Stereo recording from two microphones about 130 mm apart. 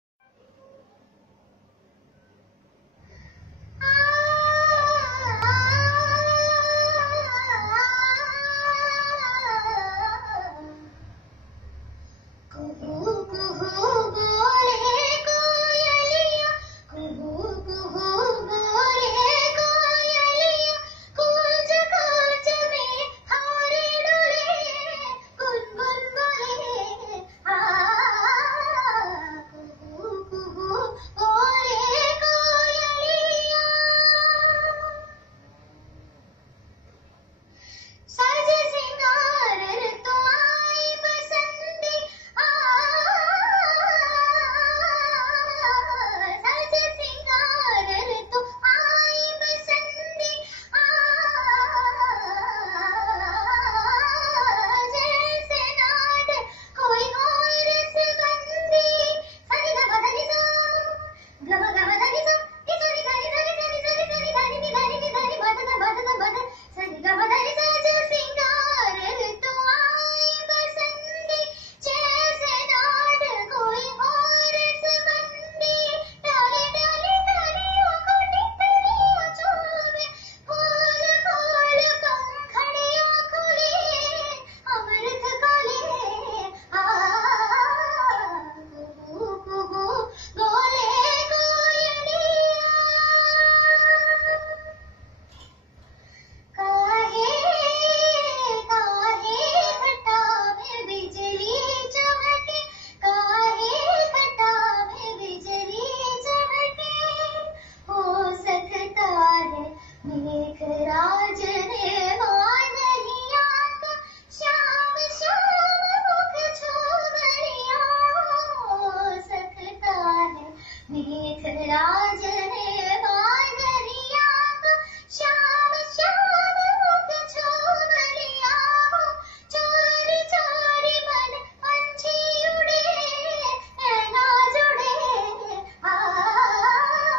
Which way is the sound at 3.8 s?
25° right (ahead or behind).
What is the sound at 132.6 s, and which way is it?
Child singing, 30° right (ahead or behind).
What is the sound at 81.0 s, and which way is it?
Child singing, 30° right (ahead or behind).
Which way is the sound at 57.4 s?
25° right (ahead or behind).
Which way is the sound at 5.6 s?
25° right (ahead or behind).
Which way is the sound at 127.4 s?
30° right (ahead or behind).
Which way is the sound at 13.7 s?
30° right (ahead or behind).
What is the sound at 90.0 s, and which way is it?
Female singing, 25° right (ahead or behind).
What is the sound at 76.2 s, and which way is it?
Child singing, 25° right (ahead or behind).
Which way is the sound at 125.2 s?
30° right (ahead or behind).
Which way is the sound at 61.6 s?
25° right (ahead or behind).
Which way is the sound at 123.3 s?
30° right (ahead or behind).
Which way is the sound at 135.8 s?
30° right (ahead or behind).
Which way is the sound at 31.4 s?
25° right (ahead or behind).